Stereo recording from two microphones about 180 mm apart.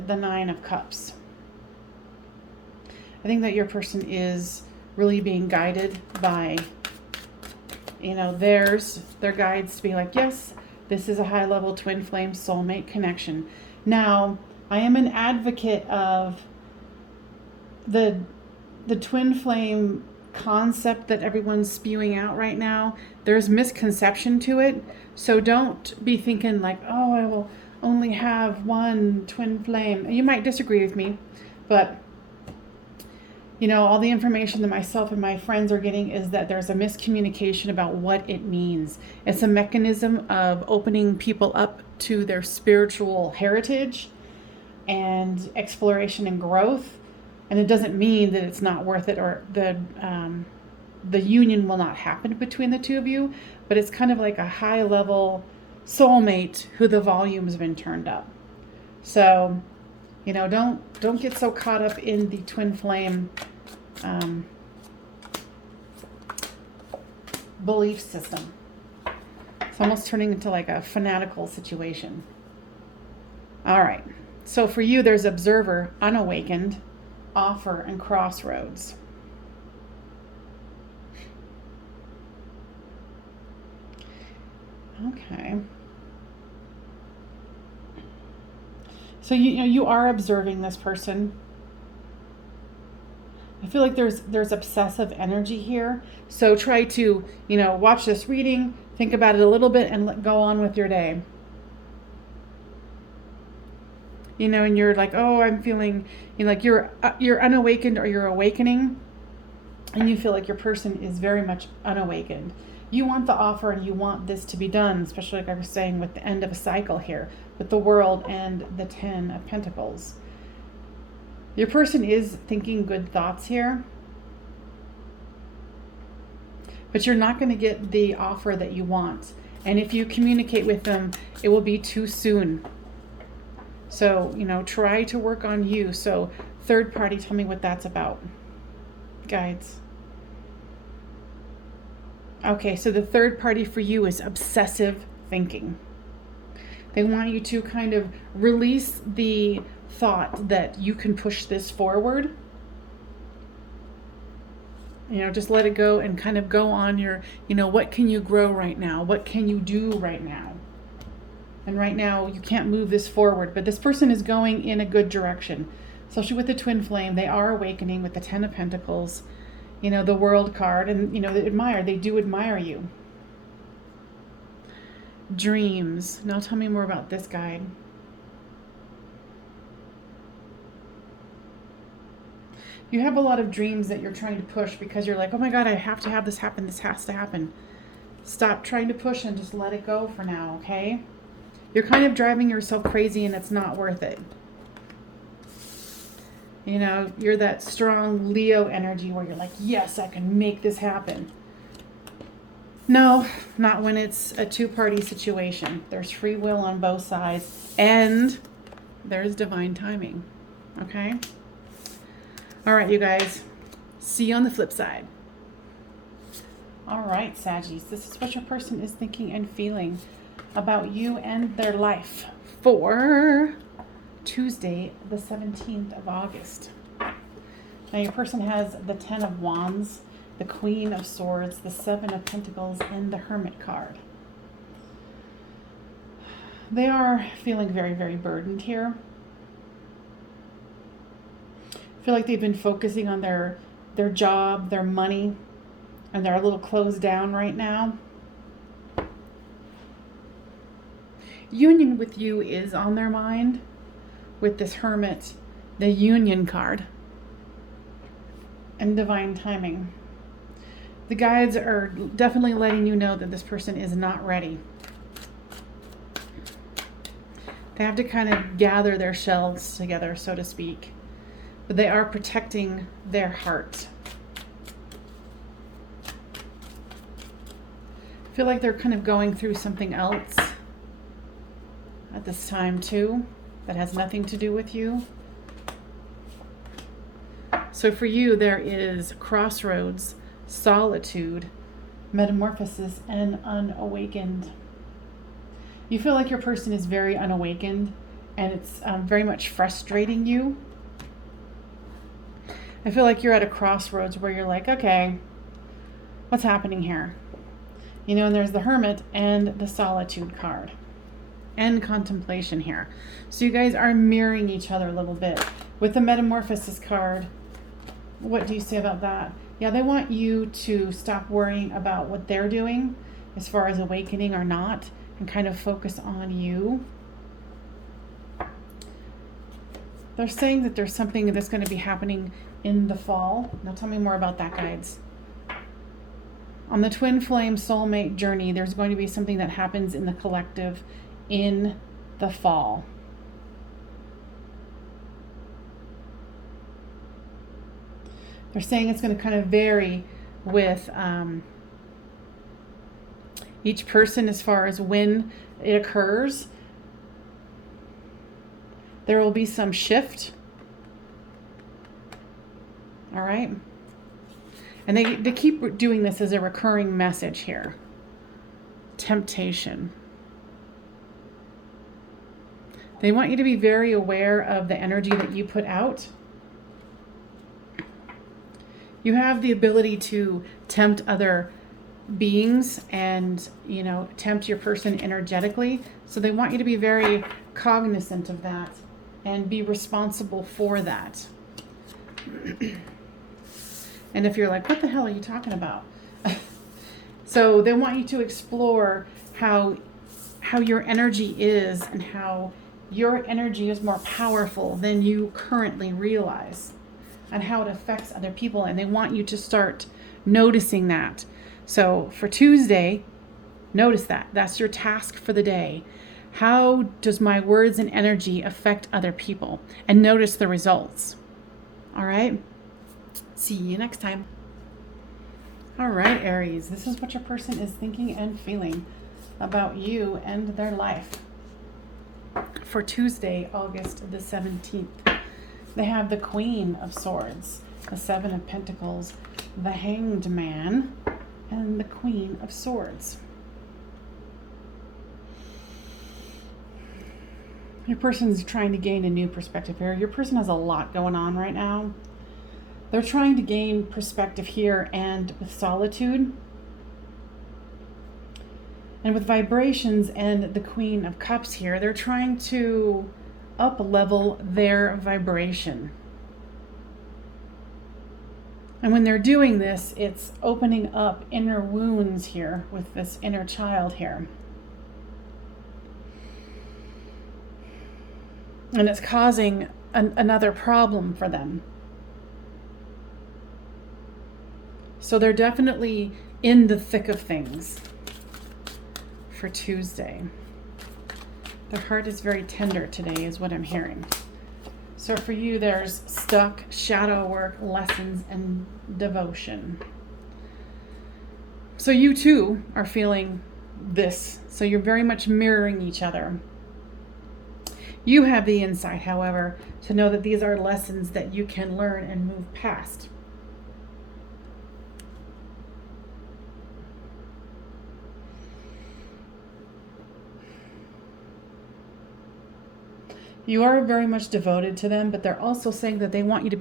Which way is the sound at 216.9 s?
40° right (ahead or behind).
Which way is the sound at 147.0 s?
55° right (ahead or behind).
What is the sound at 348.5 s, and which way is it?
A woman's voice, 45° right (ahead or behind).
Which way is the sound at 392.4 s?
60° right (ahead or behind).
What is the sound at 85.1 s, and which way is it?
Speech, 50° right (ahead or behind).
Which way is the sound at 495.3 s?
50° right (ahead or behind).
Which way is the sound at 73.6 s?
55° right (ahead or behind).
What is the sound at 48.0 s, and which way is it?
A woman's voice, 55° right (ahead or behind).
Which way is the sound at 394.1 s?
65° right (ahead or behind).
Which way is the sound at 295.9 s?
50° right (ahead or behind).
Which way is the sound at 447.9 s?
55° right (ahead or behind).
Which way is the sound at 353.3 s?
55° right (ahead or behind).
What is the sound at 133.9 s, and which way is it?
A woman's voice, 55° right (ahead or behind).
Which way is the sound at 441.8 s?
50° right (ahead or behind).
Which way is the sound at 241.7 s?
50° right (ahead or behind).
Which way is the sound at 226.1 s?
60° right (ahead or behind).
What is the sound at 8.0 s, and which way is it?
A woman's voice, 60° right (ahead or behind).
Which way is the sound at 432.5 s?
65° right (ahead or behind).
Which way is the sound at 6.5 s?
25° right (ahead or behind).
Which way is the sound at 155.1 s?
60° right (ahead or behind).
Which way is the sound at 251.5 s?
65° right (ahead or behind).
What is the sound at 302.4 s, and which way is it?
Speech, 60° right (ahead or behind).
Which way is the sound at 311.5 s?
65° right (ahead or behind).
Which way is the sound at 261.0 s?
55° right (ahead or behind).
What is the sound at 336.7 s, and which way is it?
A woman's voice, 55° right (ahead or behind).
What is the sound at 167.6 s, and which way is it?
A woman's voice, 50° right (ahead or behind).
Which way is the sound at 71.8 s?
55° right (ahead or behind).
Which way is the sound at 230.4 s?
50° right (ahead or behind).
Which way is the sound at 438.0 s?
55° right (ahead or behind).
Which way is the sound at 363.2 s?
55° right (ahead or behind).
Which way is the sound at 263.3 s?
60° right (ahead or behind).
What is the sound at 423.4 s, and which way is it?
Speech, 60° right (ahead or behind).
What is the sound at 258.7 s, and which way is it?
Speech, 50° right (ahead or behind).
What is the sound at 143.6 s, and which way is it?
Speech, 60° right (ahead or behind).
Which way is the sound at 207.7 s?
60° right (ahead or behind).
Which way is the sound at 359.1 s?
50° right (ahead or behind).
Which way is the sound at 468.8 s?
60° right (ahead or behind).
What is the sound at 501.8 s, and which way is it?
A woman's voice, 60° right (ahead or behind).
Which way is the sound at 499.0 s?
55° right (ahead or behind).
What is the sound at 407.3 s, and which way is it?
Speech, 60° right (ahead or behind).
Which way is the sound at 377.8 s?
55° right (ahead or behind).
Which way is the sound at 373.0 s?
60° right (ahead or behind).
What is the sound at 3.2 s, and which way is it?
A woman's voice, 50° right (ahead or behind).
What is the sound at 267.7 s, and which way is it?
Speech, 60° right (ahead or behind).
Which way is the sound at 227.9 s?
45° right (ahead or behind).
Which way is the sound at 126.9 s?
50° right (ahead or behind).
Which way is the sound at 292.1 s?
50° right (ahead or behind).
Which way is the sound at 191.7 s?
60° right (ahead or behind).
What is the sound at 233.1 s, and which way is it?
A woman's voice, 50° right (ahead or behind).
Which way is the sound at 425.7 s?
65° right (ahead or behind).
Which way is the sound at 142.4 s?
50° right (ahead or behind).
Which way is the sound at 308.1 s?
45° right (ahead or behind).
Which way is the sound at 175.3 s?
60° right (ahead or behind).